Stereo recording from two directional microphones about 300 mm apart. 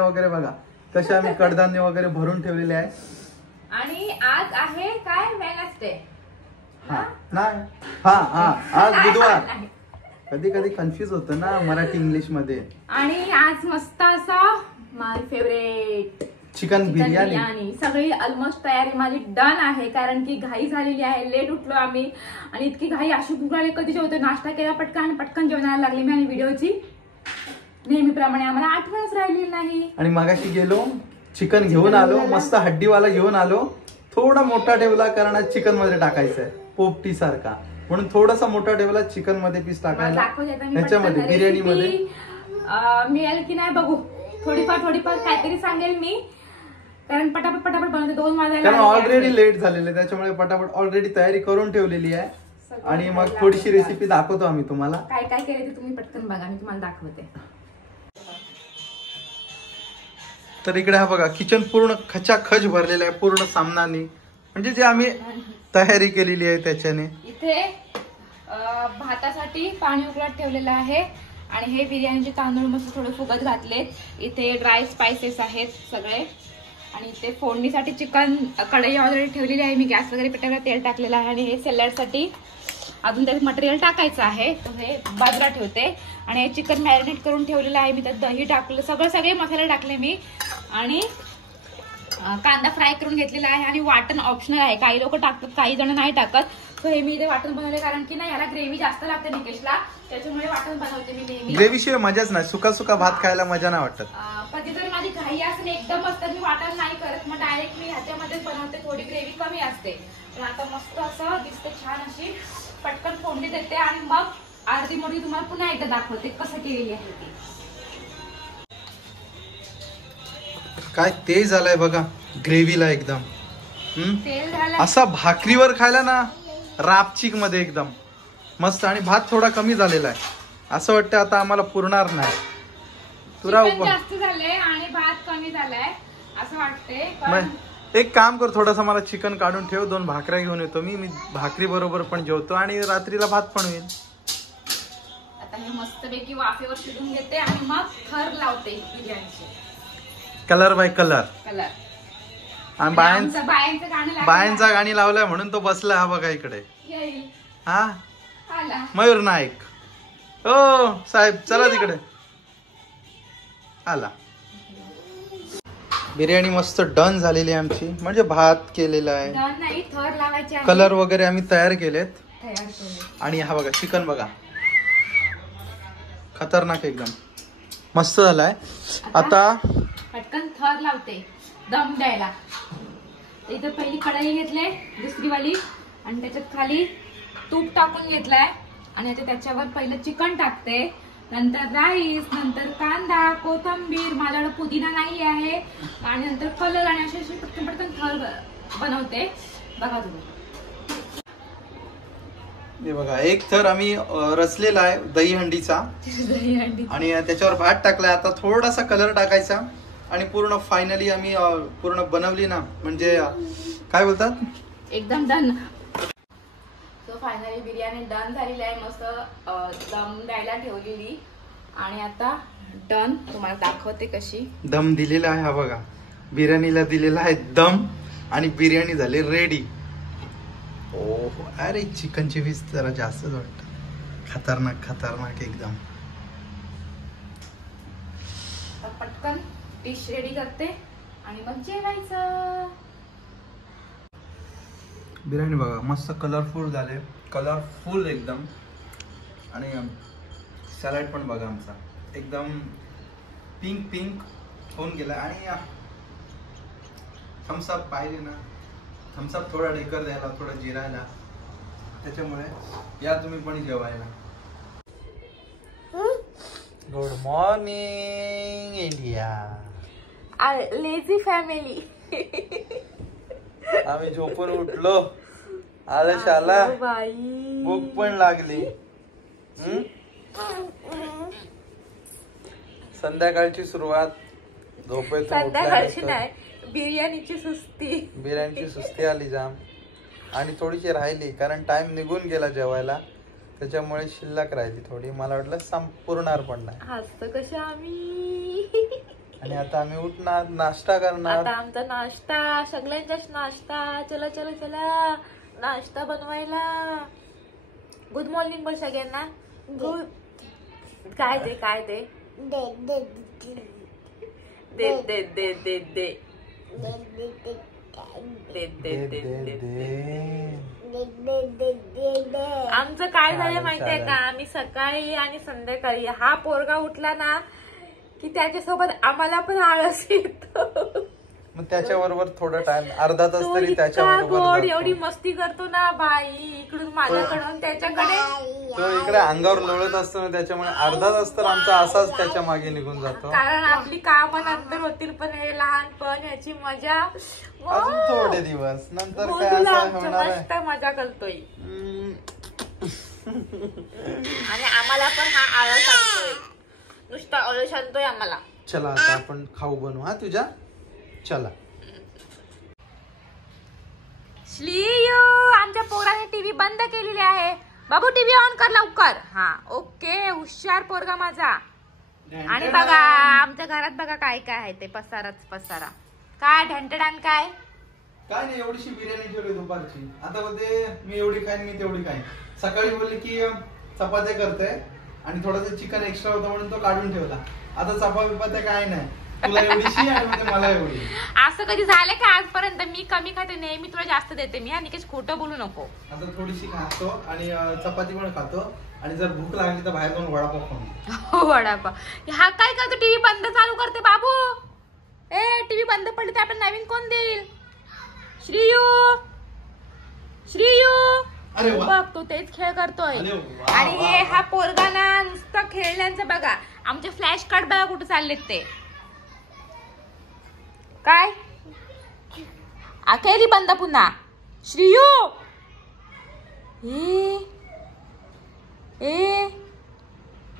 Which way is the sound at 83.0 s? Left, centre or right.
Right.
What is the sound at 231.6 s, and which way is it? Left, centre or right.
Speech, centre.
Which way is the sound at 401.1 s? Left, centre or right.
Centre.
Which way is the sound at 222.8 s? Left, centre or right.
Right.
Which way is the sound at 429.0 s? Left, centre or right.
Centre.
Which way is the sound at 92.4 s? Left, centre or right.
Right.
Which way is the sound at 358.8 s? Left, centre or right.
Centre.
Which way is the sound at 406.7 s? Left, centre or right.
Centre.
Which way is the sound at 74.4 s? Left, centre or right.
Centre.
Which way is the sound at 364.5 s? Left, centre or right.
Centre.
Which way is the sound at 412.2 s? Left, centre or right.
Centre.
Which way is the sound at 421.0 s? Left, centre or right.
Centre.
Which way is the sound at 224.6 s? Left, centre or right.
Centre.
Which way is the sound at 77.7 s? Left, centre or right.
Right.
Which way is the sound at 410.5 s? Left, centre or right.
Centre.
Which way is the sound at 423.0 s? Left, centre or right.
Centre.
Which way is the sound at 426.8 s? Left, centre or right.
Centre.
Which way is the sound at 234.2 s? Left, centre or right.
Centre.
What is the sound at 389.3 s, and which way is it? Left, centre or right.
A woman's voice, centre.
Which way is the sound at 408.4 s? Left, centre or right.
Centre.